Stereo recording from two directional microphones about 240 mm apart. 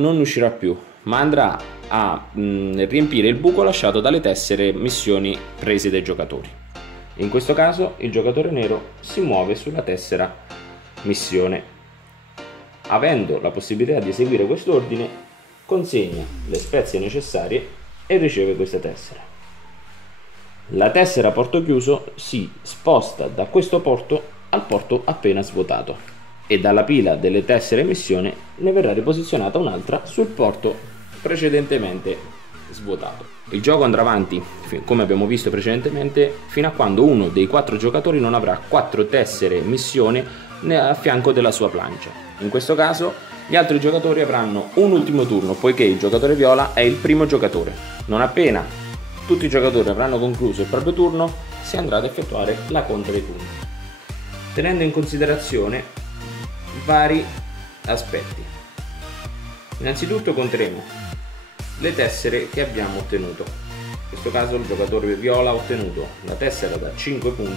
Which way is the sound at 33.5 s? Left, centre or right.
Right.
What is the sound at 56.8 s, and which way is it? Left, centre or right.
Speech, left.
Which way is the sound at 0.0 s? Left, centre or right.
Right.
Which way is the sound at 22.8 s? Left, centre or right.
Left.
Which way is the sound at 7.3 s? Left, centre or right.
Left.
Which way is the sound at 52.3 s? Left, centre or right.
Left.